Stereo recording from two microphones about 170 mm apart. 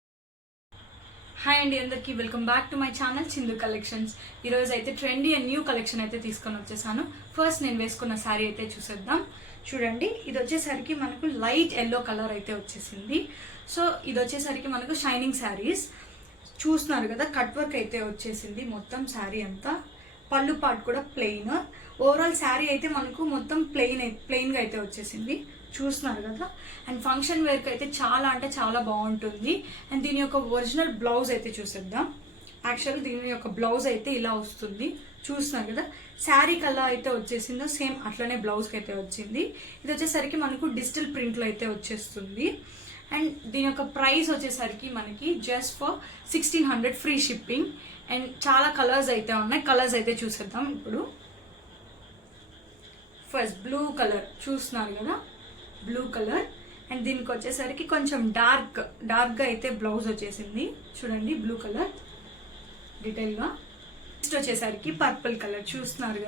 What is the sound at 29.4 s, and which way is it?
Speech, 15° right (ahead or behind).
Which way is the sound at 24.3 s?
15° right (ahead or behind).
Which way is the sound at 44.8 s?
15° right (ahead or behind).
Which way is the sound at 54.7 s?
15° right (ahead or behind).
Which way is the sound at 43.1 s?
15° right (ahead or behind).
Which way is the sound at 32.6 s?
15° right (ahead or behind).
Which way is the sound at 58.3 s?
15° right (ahead or behind).